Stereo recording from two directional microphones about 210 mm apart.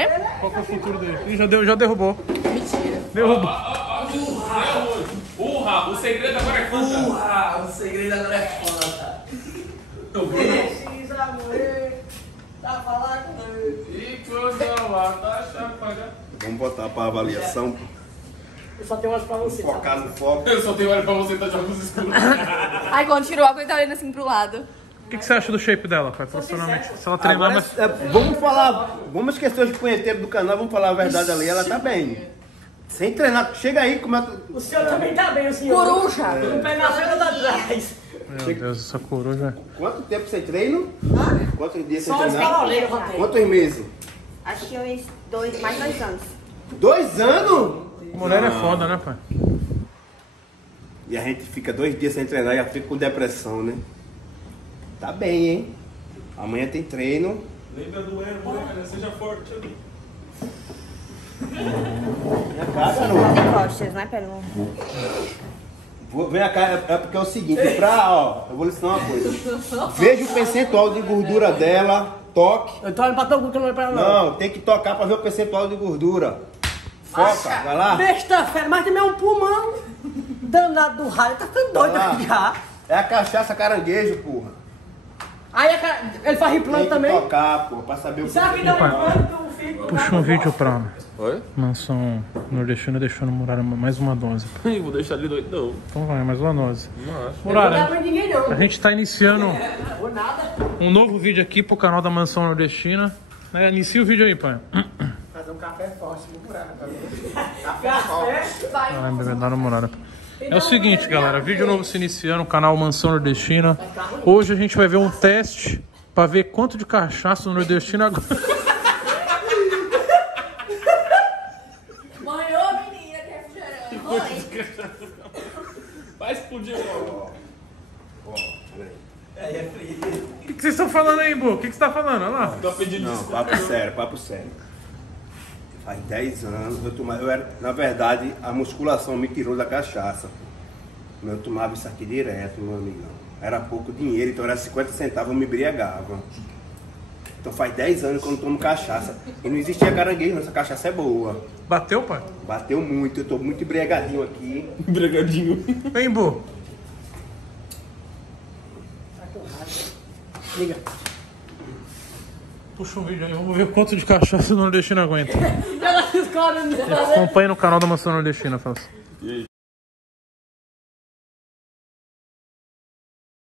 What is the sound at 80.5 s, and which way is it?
Speech, 15° left (ahead or behind).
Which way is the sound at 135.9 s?
Centre (ahead or behind).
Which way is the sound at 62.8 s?
Centre (ahead or behind).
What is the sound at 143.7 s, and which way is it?
A man's voice, centre (ahead or behind).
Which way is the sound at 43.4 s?
Centre (ahead or behind).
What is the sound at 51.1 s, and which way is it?
A man's voice, 5° right (ahead or behind).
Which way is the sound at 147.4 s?
Centre (ahead or behind).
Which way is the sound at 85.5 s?
Centre (ahead or behind).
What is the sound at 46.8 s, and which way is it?
Speech, 30° right (ahead or behind).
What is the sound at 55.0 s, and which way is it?
A man's voice, centre (ahead or behind).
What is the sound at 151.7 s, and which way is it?
A man's voice, 10° right (ahead or behind).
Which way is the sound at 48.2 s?
15° right (ahead or behind).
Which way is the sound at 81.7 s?
Centre (ahead or behind).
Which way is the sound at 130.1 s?
Centre (ahead or behind).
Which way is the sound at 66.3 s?
Centre (ahead or behind).